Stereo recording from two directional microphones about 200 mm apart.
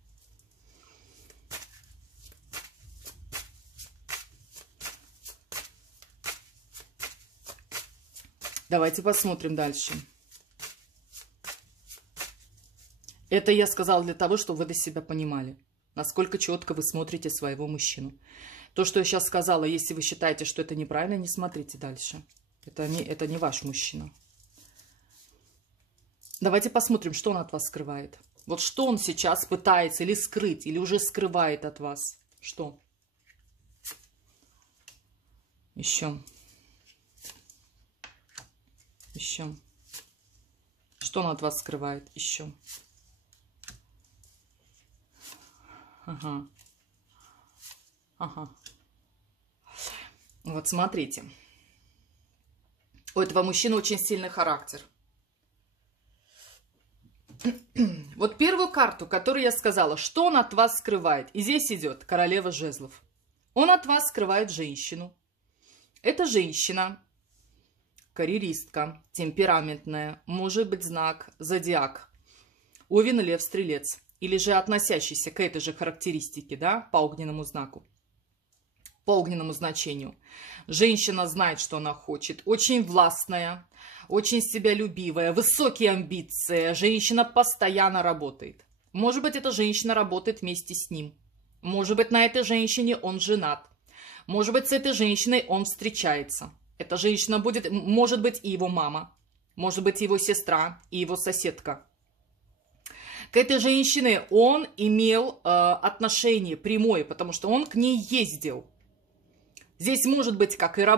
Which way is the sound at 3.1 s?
15° right (ahead or behind).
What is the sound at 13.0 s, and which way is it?
Speech, 40° right (ahead or behind).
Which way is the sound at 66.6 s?
40° right (ahead or behind).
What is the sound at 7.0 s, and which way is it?
Shuffling cards, 15° right (ahead or behind).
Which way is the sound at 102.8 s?
35° right (ahead or behind).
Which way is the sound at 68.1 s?
40° right (ahead or behind).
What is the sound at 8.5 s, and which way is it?
Speech, 40° right (ahead or behind).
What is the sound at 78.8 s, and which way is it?
Speech, 40° right (ahead or behind).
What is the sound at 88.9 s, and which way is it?
Speech, 40° right (ahead or behind).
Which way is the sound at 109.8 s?
40° right (ahead or behind).